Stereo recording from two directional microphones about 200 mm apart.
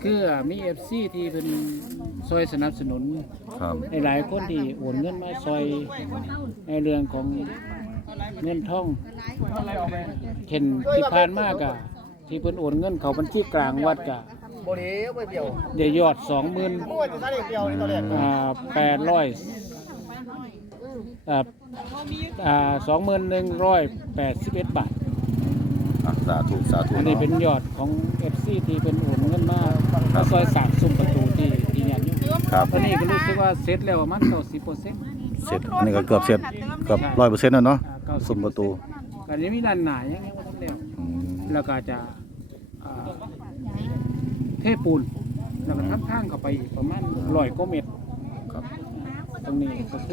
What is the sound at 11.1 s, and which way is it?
Speech, 35° left (ahead or behind).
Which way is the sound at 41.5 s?
60° left (ahead or behind).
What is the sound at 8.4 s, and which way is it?
Speech, 35° left (ahead or behind).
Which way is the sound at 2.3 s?
60° left (ahead or behind).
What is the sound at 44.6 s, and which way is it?
Speech, 55° left (ahead or behind).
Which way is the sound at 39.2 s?
55° left (ahead or behind).